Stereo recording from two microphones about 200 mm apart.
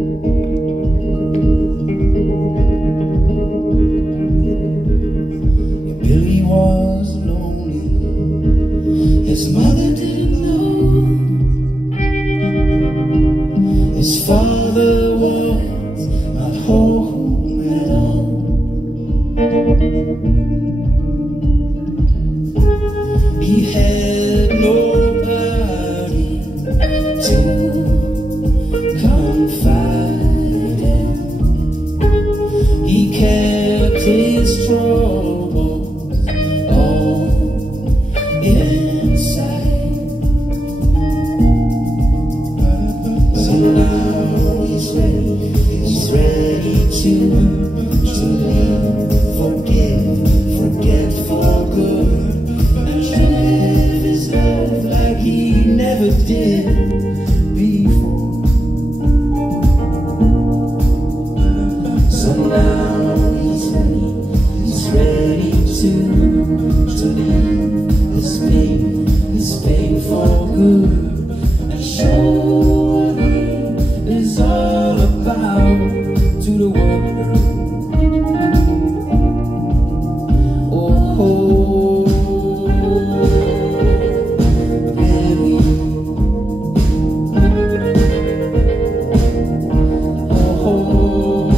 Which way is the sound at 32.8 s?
35° left (ahead or behind).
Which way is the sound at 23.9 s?
35° left (ahead or behind).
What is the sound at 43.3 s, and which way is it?
Music, 30° left (ahead or behind).